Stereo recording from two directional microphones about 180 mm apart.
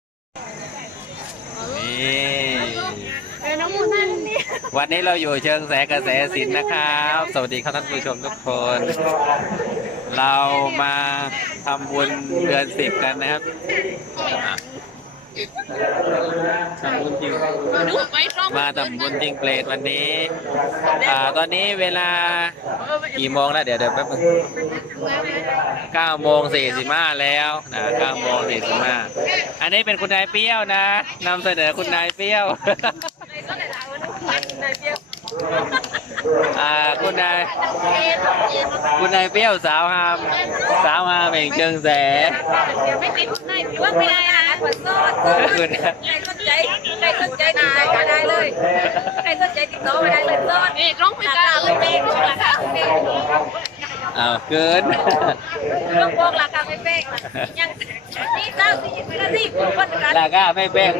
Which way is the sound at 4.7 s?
15° left (ahead or behind).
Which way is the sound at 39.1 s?
5° left (ahead or behind).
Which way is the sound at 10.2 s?
10° left (ahead or behind).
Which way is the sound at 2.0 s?
10° left (ahead or behind).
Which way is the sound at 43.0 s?
25° right (ahead or behind).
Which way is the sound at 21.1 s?
10° left (ahead or behind).